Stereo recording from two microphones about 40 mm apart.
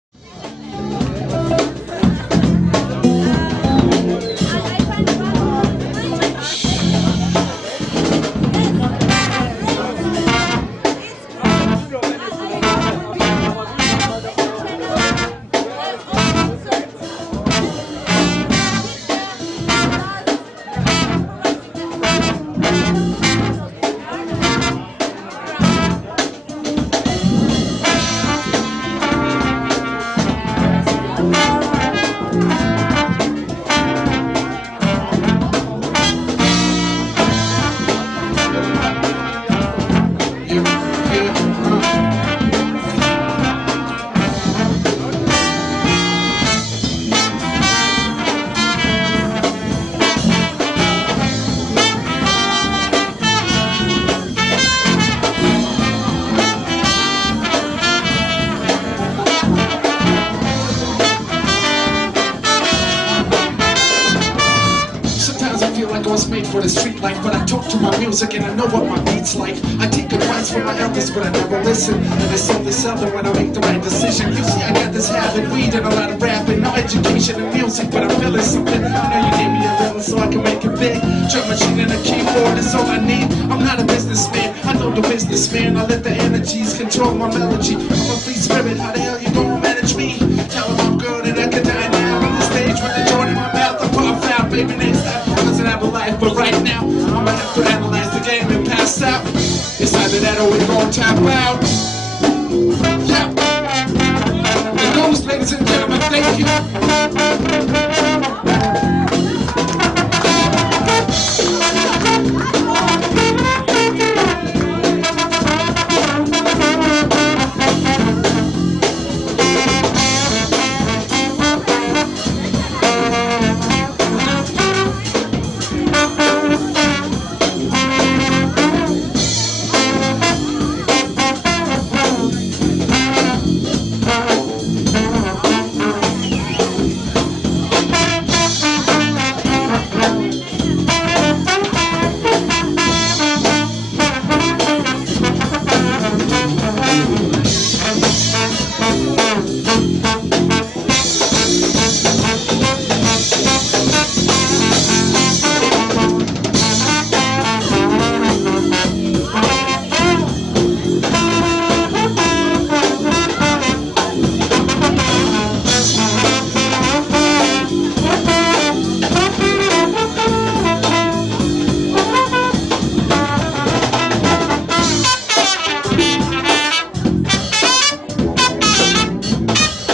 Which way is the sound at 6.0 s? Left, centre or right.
Centre.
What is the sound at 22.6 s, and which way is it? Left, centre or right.
Music, centre.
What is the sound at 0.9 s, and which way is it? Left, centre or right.
Music, centre.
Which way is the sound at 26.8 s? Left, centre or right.
Centre.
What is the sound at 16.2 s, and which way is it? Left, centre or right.
Music, centre.